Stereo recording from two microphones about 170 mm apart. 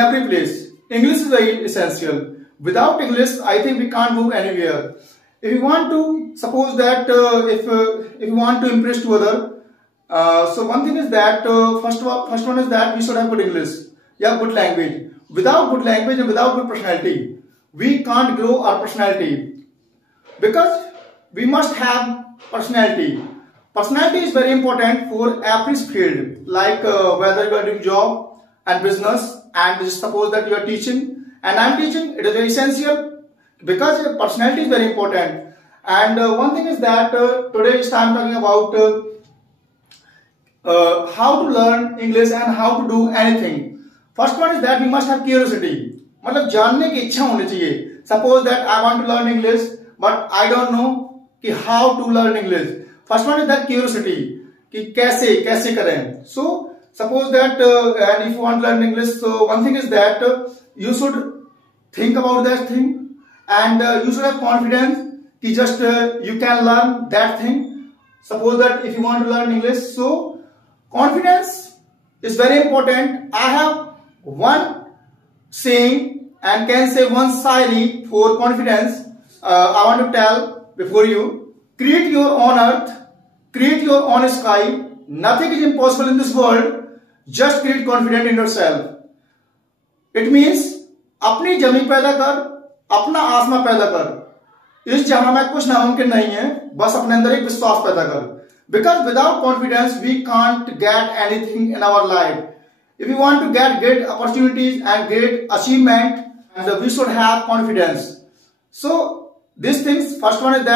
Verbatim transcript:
every place. English is very essential. Without English, I think we can't move anywhere. If you want to, suppose that uh, if uh, if you want to impress to other, uh, so one thing is that uh, first of all, first one is that we should have good English, yeah, good language. Without good language and without good personality, we can't grow our personality, because we must have personality. Personality is very important for every field, like uh, whether you are doing job and business, and suppose that you are teaching and I am teaching, it is very essential because personality is very important. And uh, one thing is that uh, today I am talking about uh, uh, how to learn English and how to do anything. First one is that we must have curiosity. मतलब जानने की इच्छा होनी चाहिए. Suppose that I want to learn English, but I don't know कि how to learn English. First one is that curiosity कि कैसे कैसे करें. So suppose that uh, and if you want to learn English, so one thing is that uh, you should think about that thing, and uh, you should have confidence कि just uh, you can learn that thing. Suppose that if you want to learn English, so confidence is very important. I have one saying and can say one sayari for confidence. Uh, I want to tell before you: create your own earth, create your own sky. Nothing is impossible in this world. Just create confidence in yourself. It means अपनी जमीन पैदा कर, अपना आसमां पैदा कर. इस जहां में कुछ नामुमकिन नहीं है, बस अपने अंदर एक विश्वास पैदा कर. Because without confidence we can't get anything in our life. If we want to get great opportunities and great achievement, we should have confidence. So these things, first one is that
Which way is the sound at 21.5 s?
10° left (ahead or behind).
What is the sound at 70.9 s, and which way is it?
A man's voice, 15° left (ahead or behind).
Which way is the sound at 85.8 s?
15° left (ahead or behind).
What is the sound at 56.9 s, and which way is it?
A man's voice, 10° left (ahead or behind).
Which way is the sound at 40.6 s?
15° left (ahead or behind).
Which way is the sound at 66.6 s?
20° left (ahead or behind).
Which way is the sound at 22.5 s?
10° left (ahead or behind).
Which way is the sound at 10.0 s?
15° left (ahead or behind).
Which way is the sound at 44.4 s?
15° left (ahead or behind).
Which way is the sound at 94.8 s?
15° left (ahead or behind).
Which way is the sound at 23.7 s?
15° left (ahead or behind).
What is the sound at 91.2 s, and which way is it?
A woman's voice, 15° left (ahead or behind).